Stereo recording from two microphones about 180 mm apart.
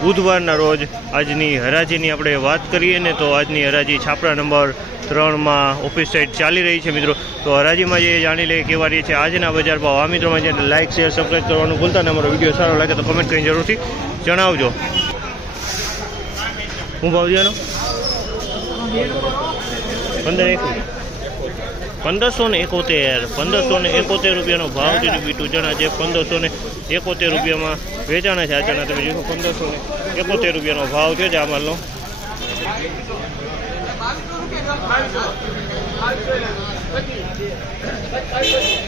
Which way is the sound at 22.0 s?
5° left (ahead or behind).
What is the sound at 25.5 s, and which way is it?
Speech, 5° left (ahead or behind).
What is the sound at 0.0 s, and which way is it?
Speech, centre (ahead or behind).